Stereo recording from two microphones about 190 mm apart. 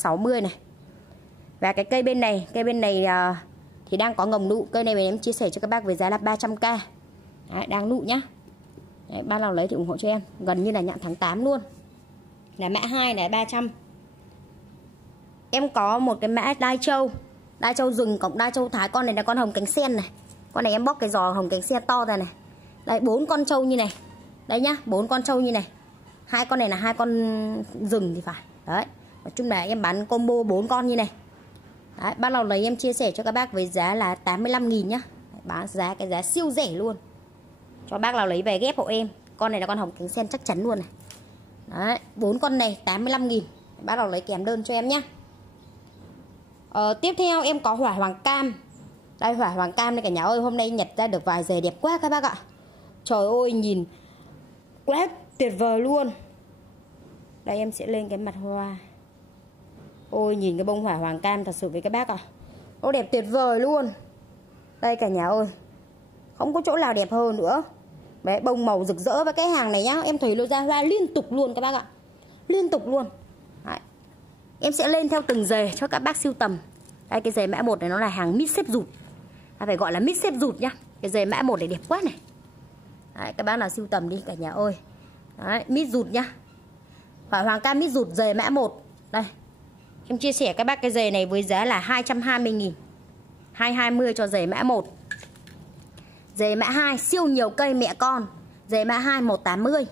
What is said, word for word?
sáu mươi này. Và cái cây bên này, cây bên này uh, thì đang có ngồng nụ. Cây này mình em chia sẻ cho các bác với giá là ba trăm k. Đấy, đang nụ nhá. Đấy, bác nào lấy thì ủng hộ cho em. Gần như là nhãn tháng tám luôn. Là mã hai này ba trăm. Em có một cái mã đai trâu. Đai trâu rừng cộng đai trâu Thái. Con này là con hồng cánh sen này. Con này em bóc cái giò hồng cánh sen to ra này. Đấy, bốn con trâu như này. Đấy nhá, bốn con trâu như này. Hai con này là hai con rừng thì phải. Đấy, nói chung là em bán combo bốn con như này. Đấy, bác nào lấy em chia sẻ cho các bác với giá là tám mươi lăm nghìn nhá. Bán giá cái giá siêu rẻ luôn. Cho bác nào lấy về ghép hộ em. Con này là con hồng cánh sen chắc chắn luôn này. Đấy, bốn con này tám mươi lăm nghìn. Bác nào lấy kèm đơn cho em nhá. Ờ, tiếp theo em có hỏa hoàng cam. Đây hỏa hoàng cam đây cả nhà ơi. Hôm nay nhặt ra được vài rẻ đẹp quá các bác ạ. Trời ơi nhìn quá tuyệt vời luôn. Đây em sẽ lên cái mặt hoa. Ôi nhìn cái bông hỏa hoàng cam thật sự với các bác ạ. Nó đẹp tuyệt vời luôn. Đây cả nhà ơi. Không có chỗ nào đẹp hơn nữa. Đấy, bông màu rực rỡ. Và cái hàng này nhá, em thấy nó ra hoa liên tục luôn các bác ạ. Liên tục luôn. Đấy. Em sẽ lên theo từng dề cho các bác siêu tầm. Đây cái dề mã một này nó là hàng mít xếp rụt. Ta phải gọi là mít xếp rụt nhá. Cái dề mã một này đẹp quá này. Đấy, các bác nào siêu tầm đi cả nhà ơi. Đấy, mít rụt nhá. Hỏa hoàng cam mít rụt dề mã một. Đây. Em chia sẻ các bác cái dề này với giá là hai trăm hai mươi nghìn. hai trăm hai mươi cho dề mã một. Dề mã hai siêu nhiều cây mẹ con. Dề mã hai một trăm tám mươi.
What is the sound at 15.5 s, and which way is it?
A woman's voice, 10° left (ahead or behind).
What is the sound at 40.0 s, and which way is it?
A woman's voice, 15° left (ahead or behind).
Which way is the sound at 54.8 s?
35° left (ahead or behind).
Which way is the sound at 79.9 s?
10° left (ahead or behind).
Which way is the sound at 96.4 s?
15° left (ahead or behind).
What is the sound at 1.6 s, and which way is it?
A woman's voice, 10° left (ahead or behind).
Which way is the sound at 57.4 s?
35° left (ahead or behind).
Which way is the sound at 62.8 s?
20° left (ahead or behind).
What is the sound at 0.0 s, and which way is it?
A woman's voice, 15° left (ahead or behind).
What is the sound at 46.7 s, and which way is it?
A woman's voice, 25° left (ahead or behind).